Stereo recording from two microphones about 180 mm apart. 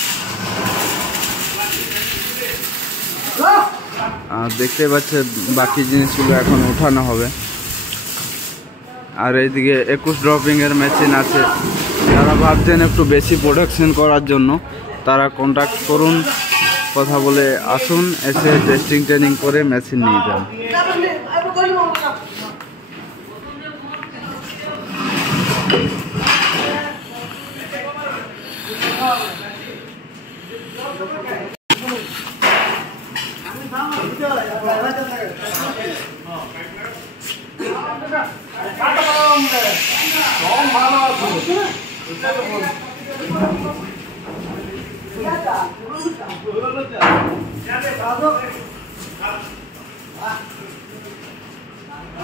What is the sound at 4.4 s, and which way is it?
Speech, 15° left (ahead or behind).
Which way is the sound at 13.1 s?
40° left (ahead or behind).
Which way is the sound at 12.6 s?
20° left (ahead or behind).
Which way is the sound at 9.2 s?
10° left (ahead or behind).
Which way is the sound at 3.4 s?
15° right (ahead or behind).